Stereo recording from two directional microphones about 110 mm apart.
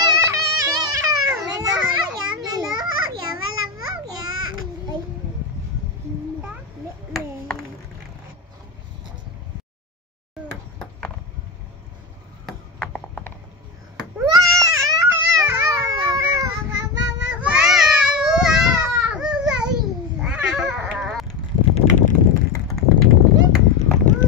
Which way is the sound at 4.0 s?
35° right (ahead or behind).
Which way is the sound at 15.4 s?
30° right (ahead or behind).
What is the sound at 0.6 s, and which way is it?
Children playing, 30° right (ahead or behind).